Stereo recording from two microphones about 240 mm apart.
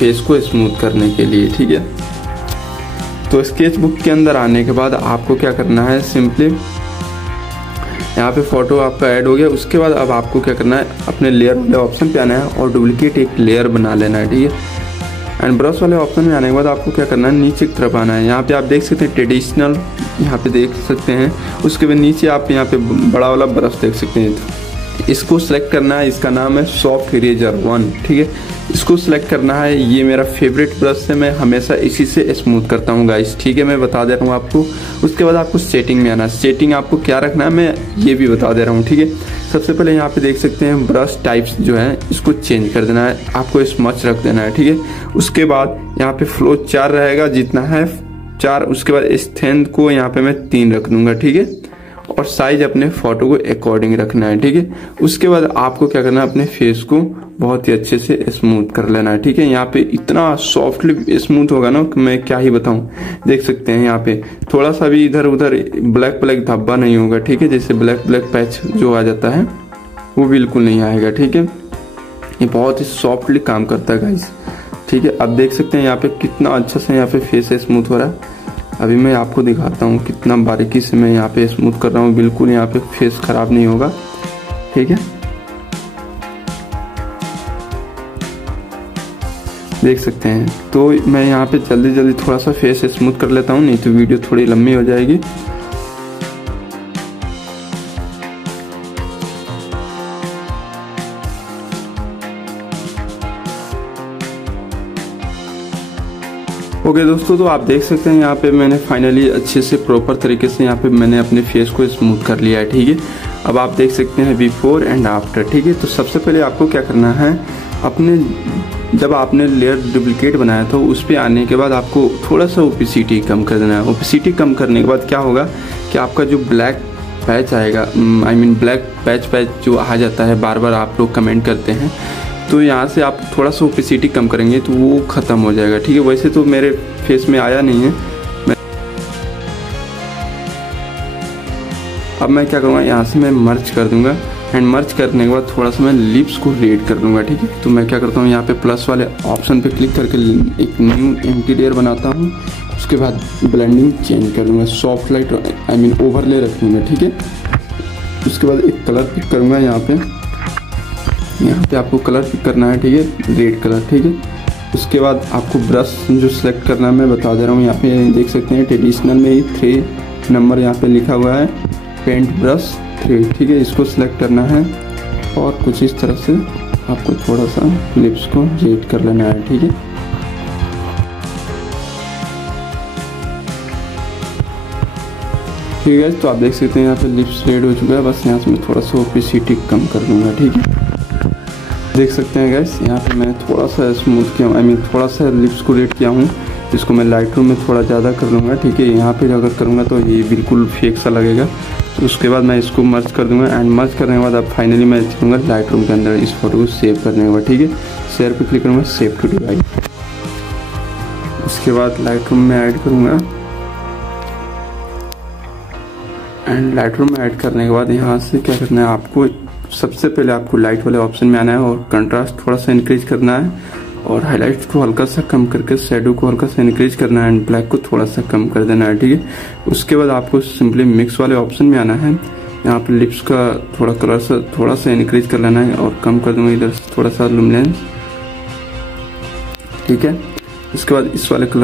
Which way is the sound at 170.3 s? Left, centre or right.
Centre.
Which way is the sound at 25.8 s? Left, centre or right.
Centre.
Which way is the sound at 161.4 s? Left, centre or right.
Centre.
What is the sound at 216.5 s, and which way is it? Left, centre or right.
Speech, centre.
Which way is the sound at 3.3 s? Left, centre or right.
Centre.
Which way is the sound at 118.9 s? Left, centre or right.
Centre.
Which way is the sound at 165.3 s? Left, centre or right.
Centre.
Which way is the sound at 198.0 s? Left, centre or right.
Centre.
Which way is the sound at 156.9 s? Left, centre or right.
Centre.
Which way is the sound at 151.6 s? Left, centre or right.
Centre.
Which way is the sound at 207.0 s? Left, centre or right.
Centre.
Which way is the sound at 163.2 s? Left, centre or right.
Centre.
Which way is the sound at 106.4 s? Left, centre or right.
Centre.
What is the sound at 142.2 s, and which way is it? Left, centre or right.
Speech, centre.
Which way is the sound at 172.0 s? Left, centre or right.
Centre.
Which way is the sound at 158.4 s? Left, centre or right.
Left.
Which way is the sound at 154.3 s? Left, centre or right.
Centre.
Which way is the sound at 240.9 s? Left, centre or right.
Centre.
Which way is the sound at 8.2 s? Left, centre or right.
Centre.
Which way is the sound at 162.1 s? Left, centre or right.
Centre.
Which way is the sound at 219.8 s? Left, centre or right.
Centre.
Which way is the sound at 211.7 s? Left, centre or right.
Centre.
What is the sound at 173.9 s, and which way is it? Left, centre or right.
Speech, centre.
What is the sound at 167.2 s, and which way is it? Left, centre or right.
Speech, centre.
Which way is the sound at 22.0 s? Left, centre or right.
Centre.